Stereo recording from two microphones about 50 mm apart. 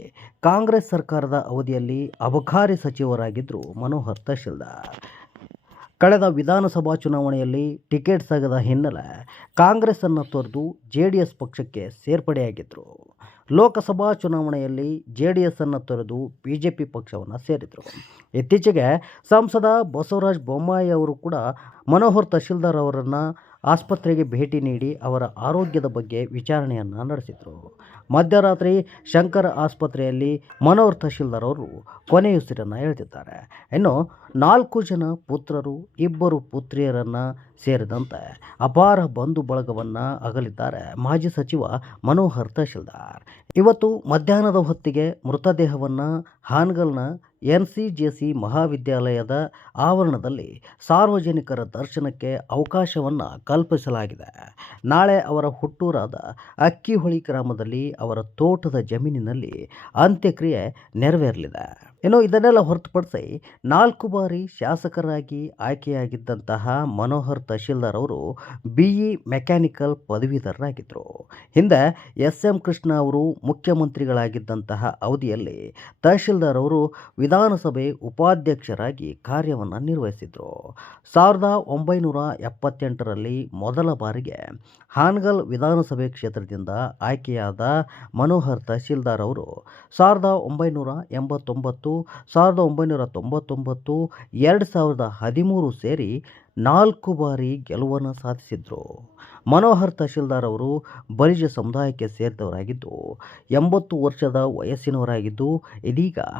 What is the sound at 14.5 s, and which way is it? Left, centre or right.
Speech, left.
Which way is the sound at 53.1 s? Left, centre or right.
Left.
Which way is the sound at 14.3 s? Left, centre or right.
Centre.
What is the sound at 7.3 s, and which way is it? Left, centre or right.
Speech, left.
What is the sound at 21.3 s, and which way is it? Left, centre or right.
Speech, left.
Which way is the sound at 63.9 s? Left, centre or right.
Left.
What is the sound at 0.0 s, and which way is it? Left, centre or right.
Speech, left.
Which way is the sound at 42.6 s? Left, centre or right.
Left.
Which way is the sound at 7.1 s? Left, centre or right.
Centre.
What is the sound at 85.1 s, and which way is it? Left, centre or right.
Speech, left.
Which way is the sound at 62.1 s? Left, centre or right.
Left.